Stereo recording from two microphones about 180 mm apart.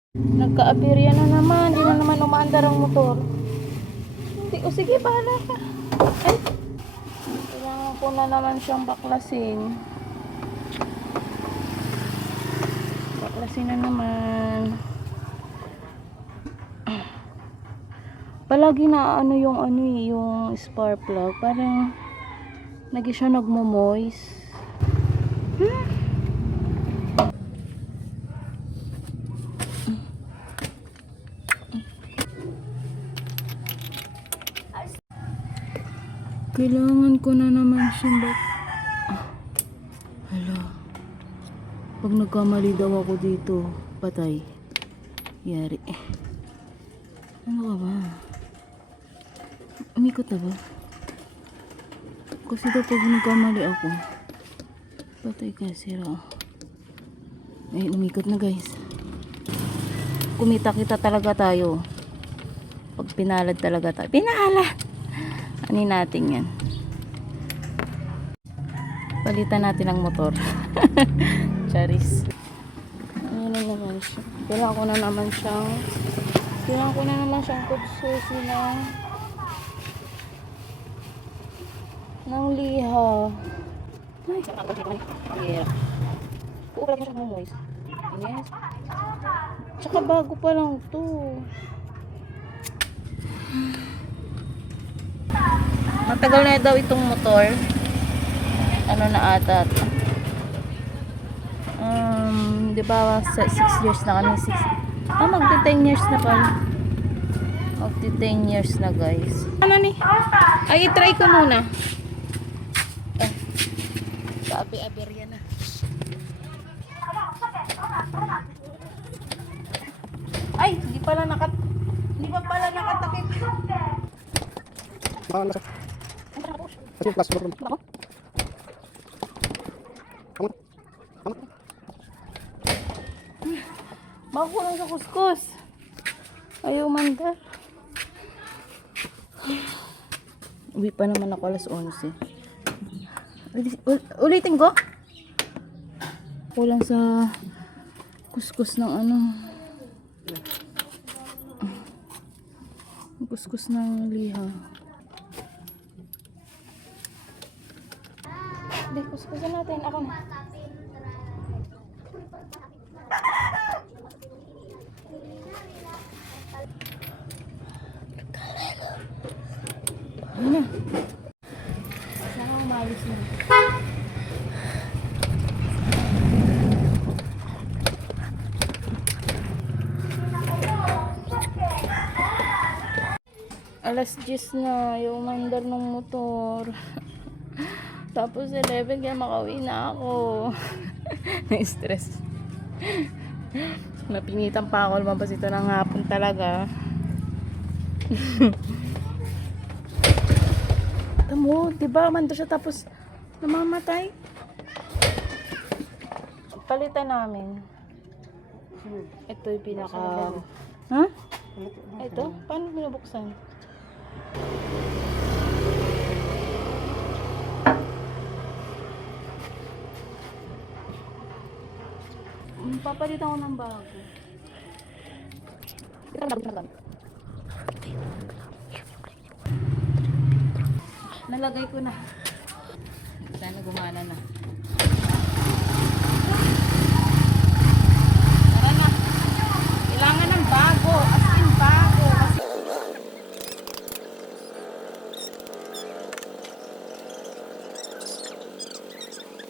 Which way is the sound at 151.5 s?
15° left (ahead or behind).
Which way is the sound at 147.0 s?
20° left (ahead or behind).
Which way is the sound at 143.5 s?
15° left (ahead or behind).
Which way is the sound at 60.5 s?
Centre (ahead or behind).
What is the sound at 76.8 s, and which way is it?
Speech, 20° left (ahead or behind).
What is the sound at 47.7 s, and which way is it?
Speech, 5° left (ahead or behind).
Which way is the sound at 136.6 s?
15° left (ahead or behind).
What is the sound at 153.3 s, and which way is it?
Speech, 15° left (ahead or behind).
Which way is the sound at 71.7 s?
5° right (ahead or behind).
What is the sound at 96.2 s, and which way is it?
Speech, centre (ahead or behind).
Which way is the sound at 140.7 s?
5° left (ahead or behind).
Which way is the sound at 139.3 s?
35° left (ahead or behind).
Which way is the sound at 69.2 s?
5° left (ahead or behind).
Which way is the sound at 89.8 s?
20° left (ahead or behind).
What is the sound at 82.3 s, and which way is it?
Speech, 20° left (ahead or behind).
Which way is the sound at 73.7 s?
30° left (ahead or behind).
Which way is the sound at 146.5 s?
45° left (ahead or behind).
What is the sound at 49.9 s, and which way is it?
Speech, 10° left (ahead or behind).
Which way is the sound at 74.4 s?
25° left (ahead or behind).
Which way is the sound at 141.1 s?
25° left (ahead or behind).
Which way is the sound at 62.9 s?
5° left (ahead or behind).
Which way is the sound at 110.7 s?
45° left (ahead or behind).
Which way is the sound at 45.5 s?
5° left (ahead or behind).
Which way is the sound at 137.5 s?
50° right (ahead or behind).